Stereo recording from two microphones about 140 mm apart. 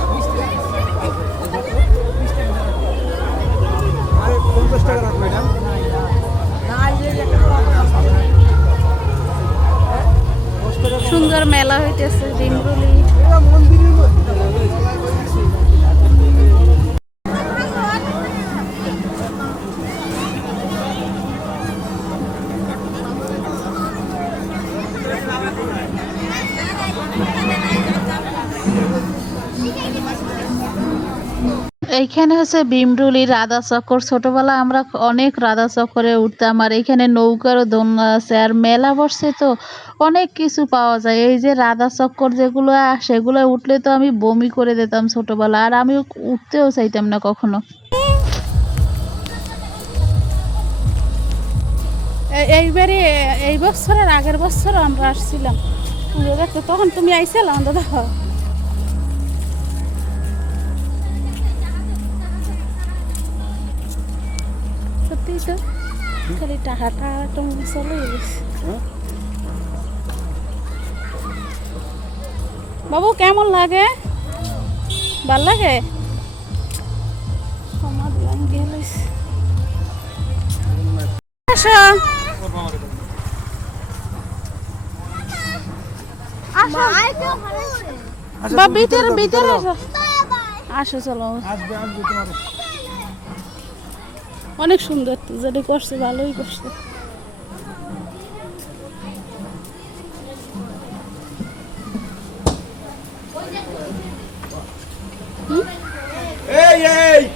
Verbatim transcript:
পঞ্চাশ টাকা রাখবো এটা সুন্দর মেলা হইতেছে ডিমরুলি এইখানে হচ্ছে ভীমরুলি রাধা চক্কর। ছোটবেলা আমরা অনেক রাধা চক্করে উঠতাম, আর এইখানে নৌকারও দোলনা আছে, আর মেলা বসছে তো অনেক কিছু পাওয়া যায়। এই যে রাধা চক্কর যেগুলো সেগুলো উঠলে তো আমি বমি করে দিতাম ছোটবেলা, আর আমি উঠতেও চাইতাম না কখনো। এইবারে এই বছরের আগের বছর আমরা আসছিলাম তখন তুমি আইছিলাম দাদা। সত্যি তো খালি টাকা টাকা টুমুল চলে গেছে। বাবু কেমন লাগে? ভাল লাগে? ভিতরে ভিতরে আসো চলো। অনেক সুন্দর তো যেটা করছে, ভালোই করছে। এই এই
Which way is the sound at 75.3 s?
55° right (ahead or behind).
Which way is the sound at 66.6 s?
50° right (ahead or behind).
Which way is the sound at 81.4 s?
15° right (ahead or behind).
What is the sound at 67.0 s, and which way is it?
Speech, 75° right (ahead or behind).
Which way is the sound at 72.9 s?
40° right (ahead or behind).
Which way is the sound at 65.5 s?
70° right (ahead or behind).